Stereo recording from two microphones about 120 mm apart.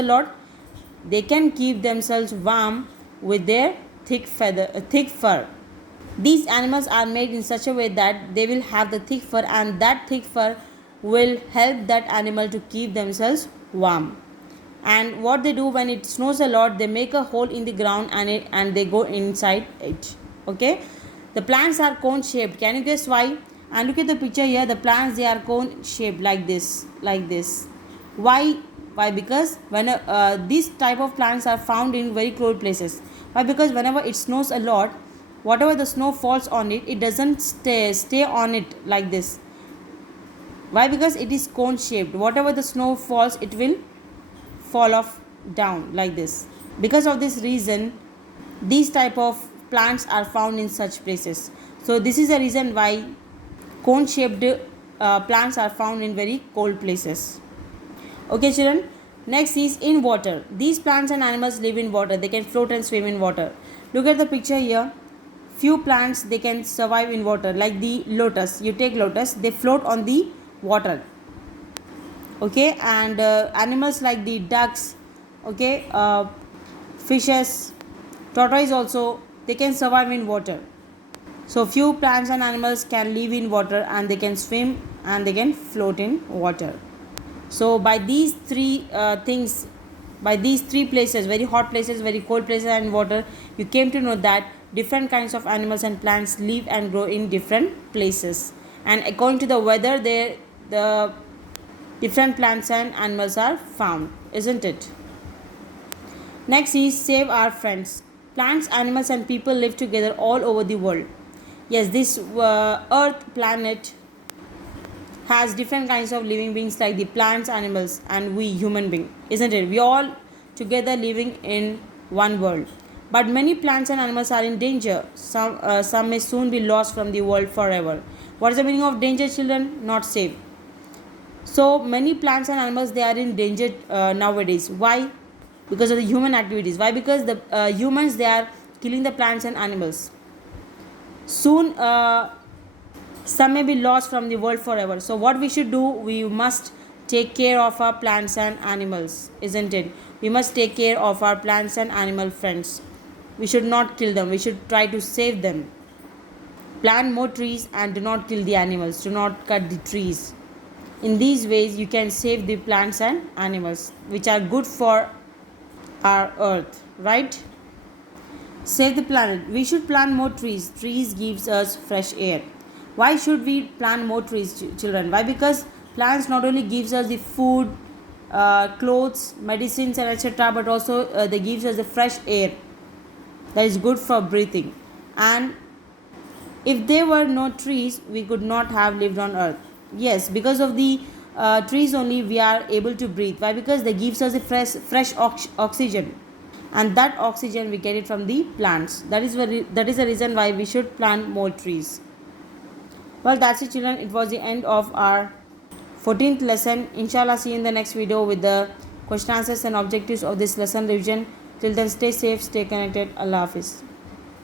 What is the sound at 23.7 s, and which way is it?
Quack, 45° right (ahead or behind).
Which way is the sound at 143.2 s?
40° right (ahead or behind).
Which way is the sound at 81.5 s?
35° right (ahead or behind).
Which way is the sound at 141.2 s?
40° right (ahead or behind).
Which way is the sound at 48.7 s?
40° right (ahead or behind).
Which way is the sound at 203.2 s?
35° right (ahead or behind).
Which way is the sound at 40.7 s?
40° right (ahead or behind).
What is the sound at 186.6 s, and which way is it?
A woman's voice, 35° right (ahead or behind).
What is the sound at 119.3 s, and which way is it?
A woman's voice, 40° right (ahead or behind).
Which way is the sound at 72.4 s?
40° right (ahead or behind).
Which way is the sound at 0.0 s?
40° right (ahead or behind).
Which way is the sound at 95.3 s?
40° right (ahead or behind).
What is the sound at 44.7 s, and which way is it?
A woman's voice, 35° right (ahead or behind).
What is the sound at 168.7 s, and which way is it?
A woman's voice, 35° right (ahead or behind).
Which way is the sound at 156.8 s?
40° right (ahead or behind).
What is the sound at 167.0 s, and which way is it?
A woman's voice, 45° right (ahead or behind).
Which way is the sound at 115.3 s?
35° right (ahead or behind).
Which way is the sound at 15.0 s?
40° right (ahead or behind).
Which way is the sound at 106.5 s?
40° right (ahead or behind).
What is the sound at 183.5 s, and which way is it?
A woman's voice, 35° right (ahead or behind).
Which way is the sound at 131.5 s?
40° right (ahead or behind).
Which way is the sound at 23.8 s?
35° right (ahead or behind).